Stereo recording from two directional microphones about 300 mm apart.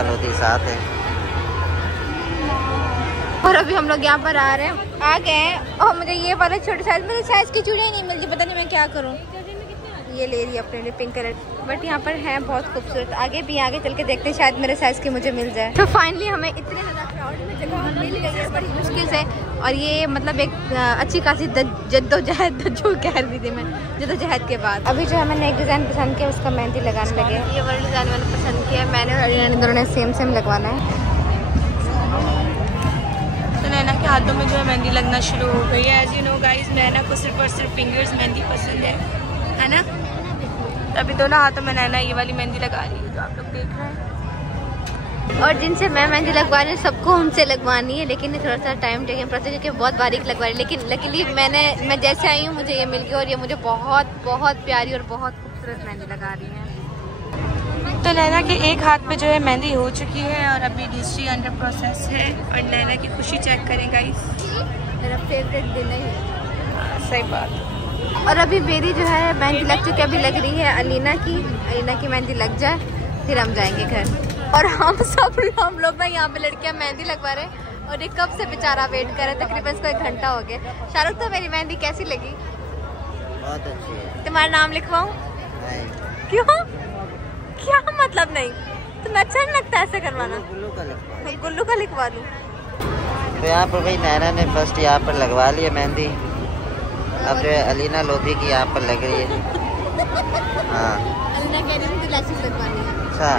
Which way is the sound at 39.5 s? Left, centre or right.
Right.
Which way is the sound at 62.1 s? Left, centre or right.
Right.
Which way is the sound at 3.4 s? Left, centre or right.
Centre.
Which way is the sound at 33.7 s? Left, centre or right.
Centre.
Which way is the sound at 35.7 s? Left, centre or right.
Centre.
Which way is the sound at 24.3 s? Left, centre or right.
Centre.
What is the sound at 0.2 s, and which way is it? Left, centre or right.
Speech, centre.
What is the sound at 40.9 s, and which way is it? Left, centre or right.
A woman's voice, centre.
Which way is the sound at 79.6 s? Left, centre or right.
Centre.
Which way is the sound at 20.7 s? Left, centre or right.
Centre.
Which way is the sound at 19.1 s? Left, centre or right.
Centre.